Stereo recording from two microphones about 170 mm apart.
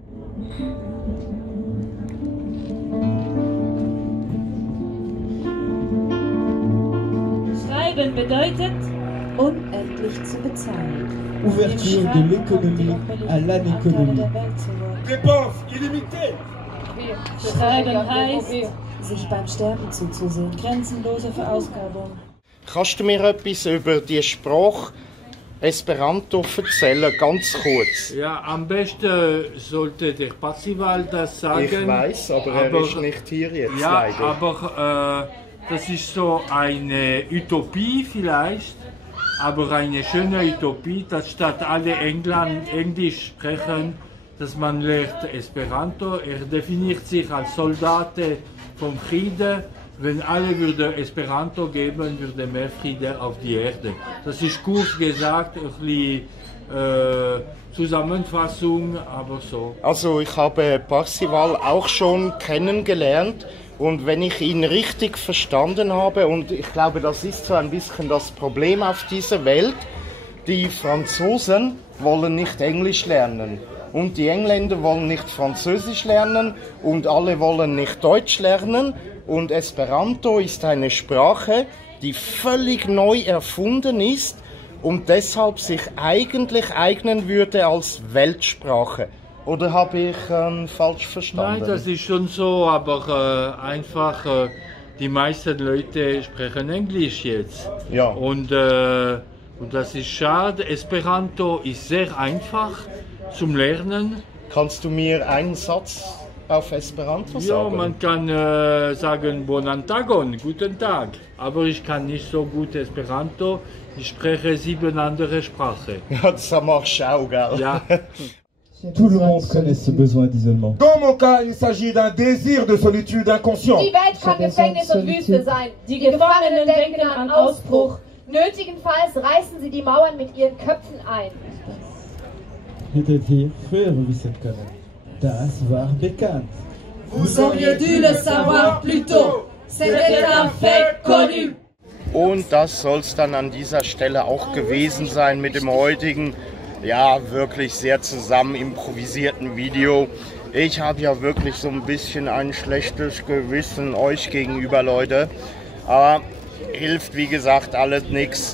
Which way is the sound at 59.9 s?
5° left (ahead or behind).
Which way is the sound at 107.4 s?
5° left (ahead or behind).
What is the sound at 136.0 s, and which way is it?
A capella, 35° right (ahead or behind).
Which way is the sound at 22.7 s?
Centre (ahead or behind).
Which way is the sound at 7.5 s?
35° right (ahead or behind).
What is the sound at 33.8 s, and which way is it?
Speech, 10° left (ahead or behind).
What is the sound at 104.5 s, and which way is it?
Speech, 35° left (ahead or behind).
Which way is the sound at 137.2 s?
35° right (ahead or behind).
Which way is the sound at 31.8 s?
70° left (ahead or behind).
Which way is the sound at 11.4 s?
35° right (ahead or behind).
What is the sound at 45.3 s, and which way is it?
A man's voice, 20° left (ahead or behind).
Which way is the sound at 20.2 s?
35° right (ahead or behind).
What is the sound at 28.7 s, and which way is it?
Speech, 15° left (ahead or behind).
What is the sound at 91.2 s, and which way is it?
Speech, 25° right (ahead or behind).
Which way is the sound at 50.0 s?
20° left (ahead or behind).